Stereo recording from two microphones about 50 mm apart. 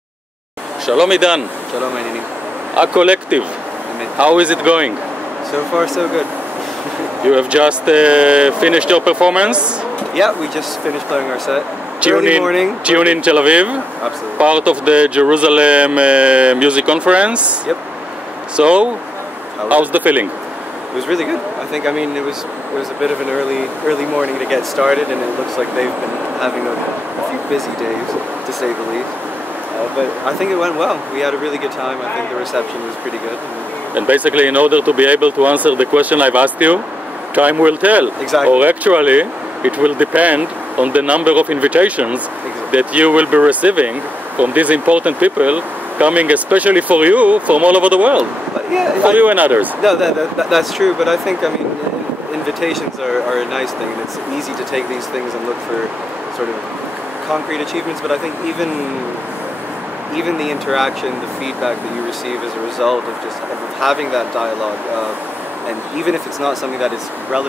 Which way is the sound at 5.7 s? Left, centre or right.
Centre.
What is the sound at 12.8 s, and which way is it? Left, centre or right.
Speech, right.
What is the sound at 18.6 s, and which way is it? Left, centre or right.
Speech, right.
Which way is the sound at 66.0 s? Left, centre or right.
Centre.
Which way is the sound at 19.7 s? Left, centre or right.
Right.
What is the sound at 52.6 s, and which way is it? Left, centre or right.
Speech, centre.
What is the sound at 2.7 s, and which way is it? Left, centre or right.
Speech, right.